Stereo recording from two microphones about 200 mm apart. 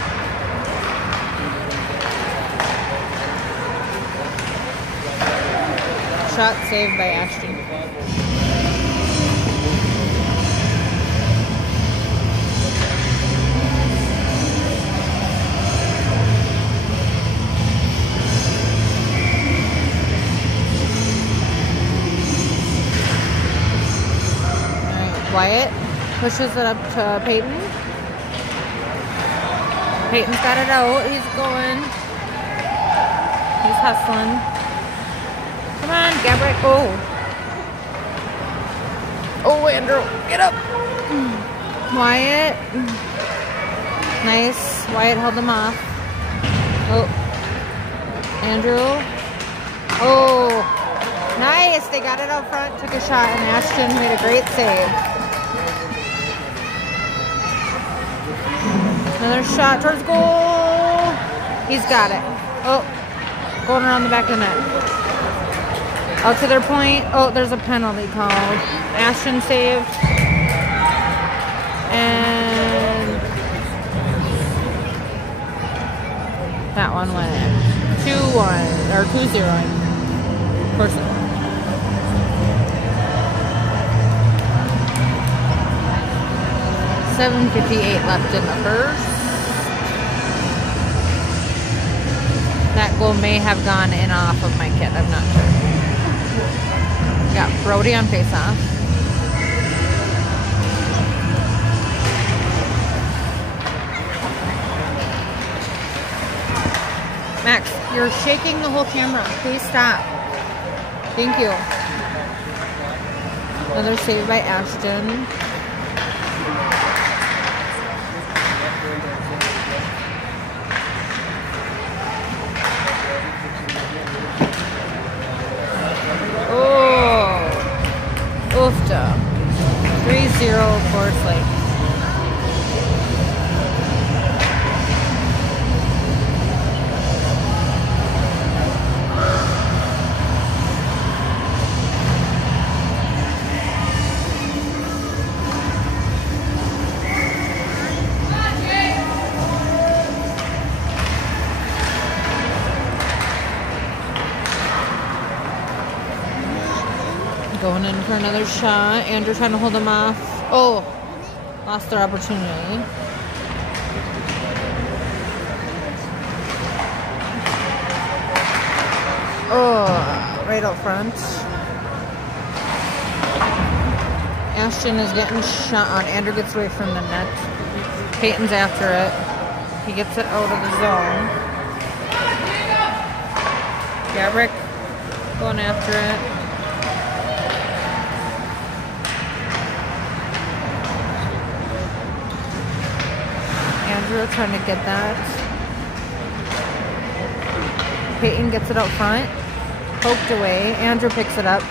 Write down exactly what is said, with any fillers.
Shot saved by Ashton. Alright, Wyatt pushes it up to Peyton. Peyton's got it out. He's going. He's hustling. Come on, Gabrick, go. Oh, Andrew, get up. Wyatt. Nice. Wyatt held him off. Oh. Andrew. Oh. Nice. They got it out front, took a shot, and Ashton made a great save. Another shot towards goal. He's got it. Oh. Going around the back of the net. Out to their point. Oh, there's a penalty called. Ashton saved. And that one went in. two one. Or two zero. Of course it won. seven fifty-eight left in the first. That goal may have gone in off of my kit. I'm not sure. Got Brody on face-off. Max, you're shaking the whole camera. Please stop. Thank you. Another save by Ashton. three zero Forest Lake. Going in for another shot. Andrew trying to hold him off. Oh, lost their opportunity. Oh, right out front. Ashton is getting shot on. Andrew gets away from the net. Peyton's after it. He gets it out of the zone. Gabrick going after it. Andrew trying to get that. Peyton gets it out front. Poked away. Andrew picks it up.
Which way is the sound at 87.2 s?
Centre (ahead or behind).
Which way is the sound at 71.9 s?
10° left (ahead or behind).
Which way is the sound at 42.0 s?
10° left (ahead or behind).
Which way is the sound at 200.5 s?
10° left (ahead or behind).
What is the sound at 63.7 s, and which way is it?
Speech, 10° left (ahead or behind).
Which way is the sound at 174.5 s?
25° left (ahead or behind).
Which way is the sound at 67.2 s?
10° left (ahead or behind).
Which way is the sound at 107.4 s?
10° left (ahead or behind).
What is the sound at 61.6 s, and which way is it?
Speech, 10° left (ahead or behind).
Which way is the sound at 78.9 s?
25° right (ahead or behind).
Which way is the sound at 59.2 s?
10° left (ahead or behind).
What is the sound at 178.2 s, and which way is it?
Speech, centre (ahead or behind).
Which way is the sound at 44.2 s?
15° left (ahead or behind).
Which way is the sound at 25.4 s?
15° left (ahead or behind).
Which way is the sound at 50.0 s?
15° left (ahead or behind).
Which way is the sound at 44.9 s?
15° left (ahead or behind).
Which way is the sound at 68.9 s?
10° left (ahead or behind).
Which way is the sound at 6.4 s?
20° left (ahead or behind).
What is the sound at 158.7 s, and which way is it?
Speech, 30° left (ahead or behind).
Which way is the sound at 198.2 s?
10° left (ahead or behind).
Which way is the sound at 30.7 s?
10° right (ahead or behind).